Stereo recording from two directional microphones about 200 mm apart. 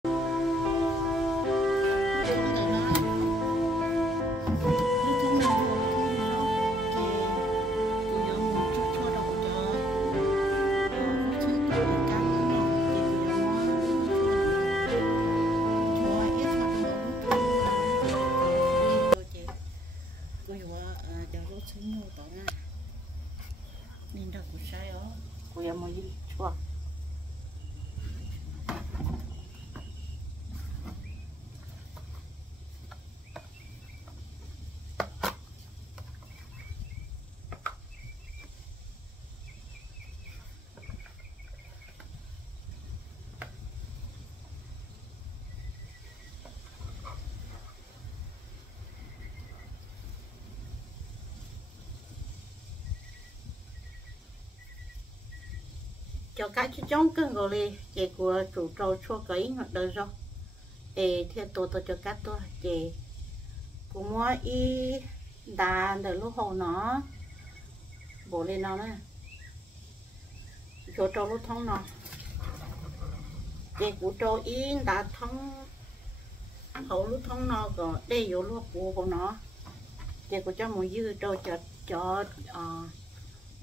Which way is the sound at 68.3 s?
5° right (ahead or behind).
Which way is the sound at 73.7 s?
10° right (ahead or behind).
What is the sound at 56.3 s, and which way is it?
Speech, centre (ahead or behind).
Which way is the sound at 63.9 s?
10° right (ahead or behind).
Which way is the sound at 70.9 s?
5° right (ahead or behind).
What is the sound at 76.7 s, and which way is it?
Speech, centre (ahead or behind).